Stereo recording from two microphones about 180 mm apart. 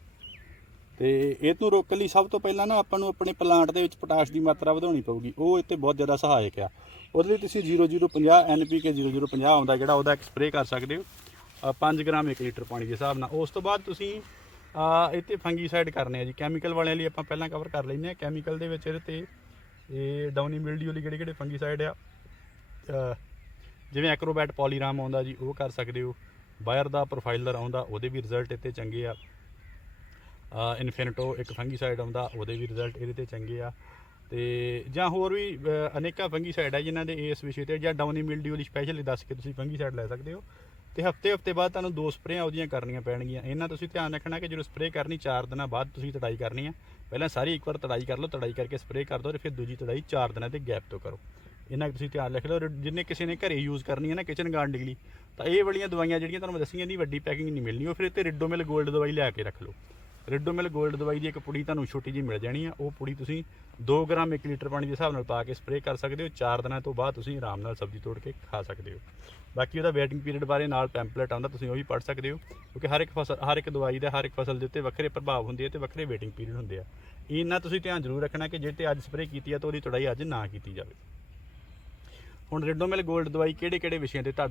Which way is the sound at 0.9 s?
50° right (ahead or behind).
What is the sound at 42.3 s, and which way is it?
Speech, centre (ahead or behind).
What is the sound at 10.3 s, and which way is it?
Speech, 5° right (ahead or behind).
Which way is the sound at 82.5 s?
Centre (ahead or behind).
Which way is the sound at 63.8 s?
5° right (ahead or behind).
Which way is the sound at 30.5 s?
5° right (ahead or behind).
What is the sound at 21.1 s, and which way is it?
Speech, centre (ahead or behind).